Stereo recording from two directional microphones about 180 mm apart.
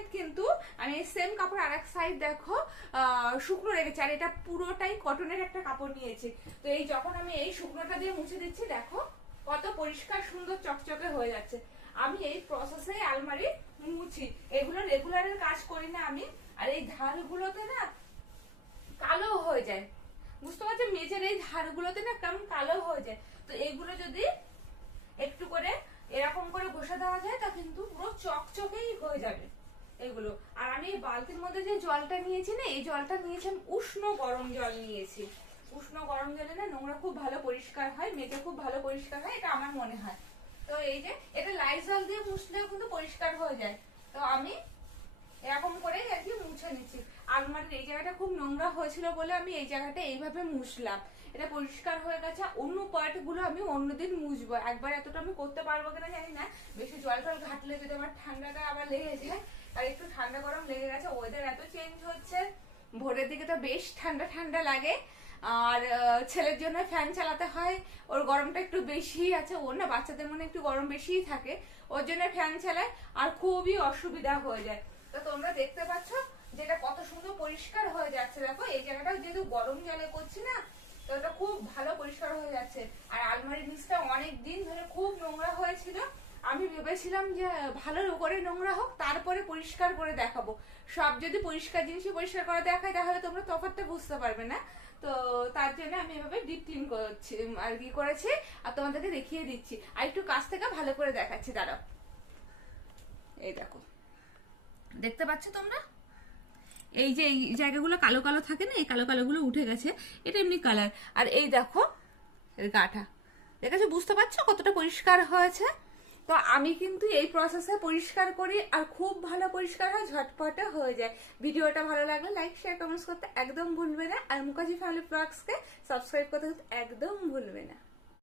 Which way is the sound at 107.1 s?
75° right (ahead or behind).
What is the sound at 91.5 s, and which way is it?
A woman's voice, centre (ahead or behind).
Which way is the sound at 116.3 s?
5° left (ahead or behind).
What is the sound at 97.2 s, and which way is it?
A woman's voice, centre (ahead or behind).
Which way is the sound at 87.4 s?
Centre (ahead or behind).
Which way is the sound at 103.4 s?
25° right (ahead or behind).